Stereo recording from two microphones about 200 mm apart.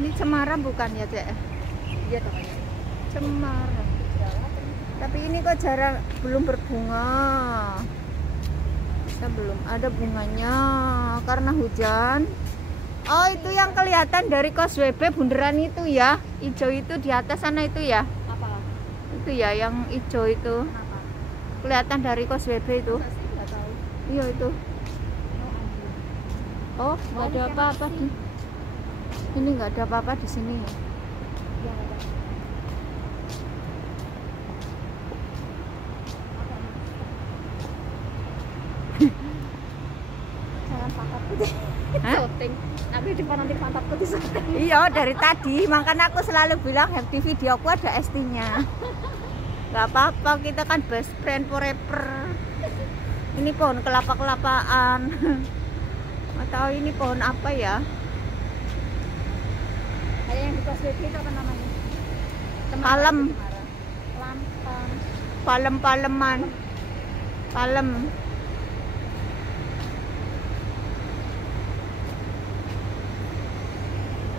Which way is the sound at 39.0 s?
5° left (ahead or behind).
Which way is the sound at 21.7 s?
5° left (ahead or behind).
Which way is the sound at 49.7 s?
10° left (ahead or behind).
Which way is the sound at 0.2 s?
5° left (ahead or behind).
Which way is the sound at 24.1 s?
15° left (ahead or behind).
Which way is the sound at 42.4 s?
55° right (ahead or behind).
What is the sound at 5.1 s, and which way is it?
Speech, 10° left (ahead or behind).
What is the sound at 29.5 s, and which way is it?
Speech, 15° left (ahead or behind).